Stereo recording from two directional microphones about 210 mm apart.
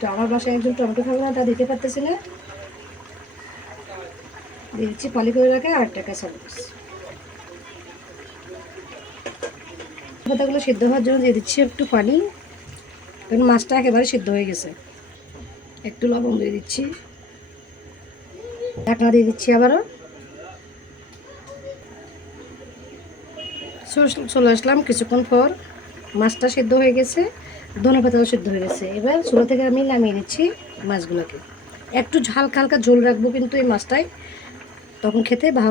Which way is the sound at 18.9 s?
40° left (ahead or behind).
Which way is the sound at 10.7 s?
40° left (ahead or behind).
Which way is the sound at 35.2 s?
55° left (ahead or behind).